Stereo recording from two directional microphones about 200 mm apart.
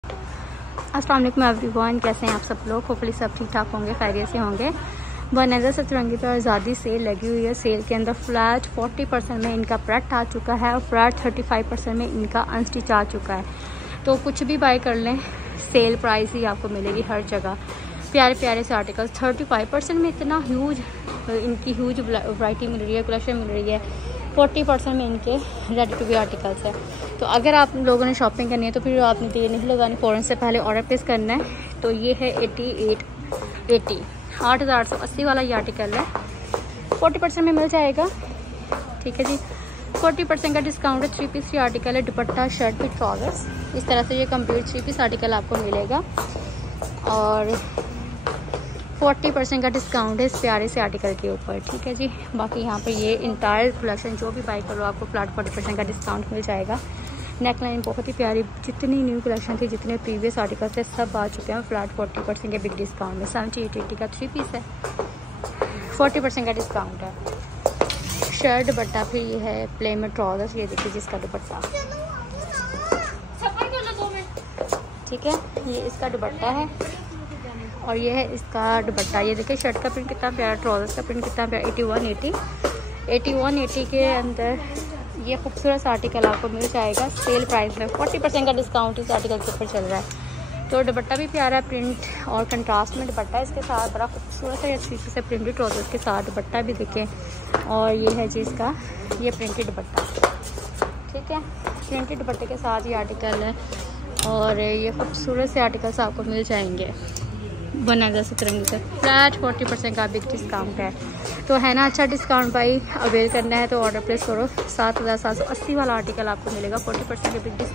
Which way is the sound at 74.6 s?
5° right (ahead or behind).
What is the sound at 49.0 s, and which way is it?
A woman's voice, 15° right (ahead or behind).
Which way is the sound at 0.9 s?
10° right (ahead or behind).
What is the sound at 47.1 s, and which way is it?
Music, 15° right (ahead or behind).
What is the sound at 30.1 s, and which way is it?
Speech, 10° right (ahead or behind).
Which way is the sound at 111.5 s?
15° right (ahead or behind).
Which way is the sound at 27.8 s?
15° right (ahead or behind).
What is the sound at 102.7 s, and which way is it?
A woman's voice, 15° right (ahead or behind).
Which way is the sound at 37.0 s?
10° right (ahead or behind).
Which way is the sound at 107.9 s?
30° right (ahead or behind).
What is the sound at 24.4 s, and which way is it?
A woman's voice, 5° left (ahead or behind).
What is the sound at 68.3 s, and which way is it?
A woman's voice, 20° right (ahead or behind).